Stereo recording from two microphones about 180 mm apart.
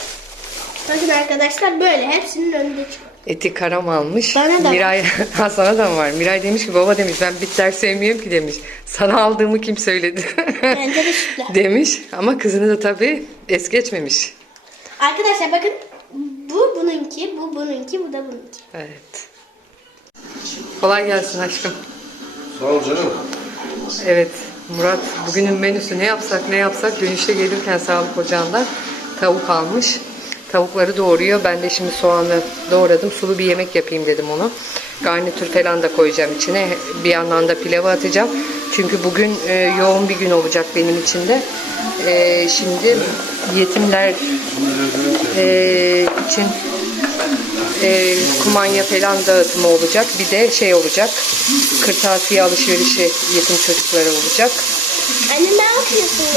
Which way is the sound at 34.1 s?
15° left (ahead or behind).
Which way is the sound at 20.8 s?
5° right (ahead or behind).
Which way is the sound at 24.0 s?
5° right (ahead or behind).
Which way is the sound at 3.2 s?
Centre (ahead or behind).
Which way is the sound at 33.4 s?
5° right (ahead or behind).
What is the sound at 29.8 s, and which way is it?
A man's voice, 15° left (ahead or behind).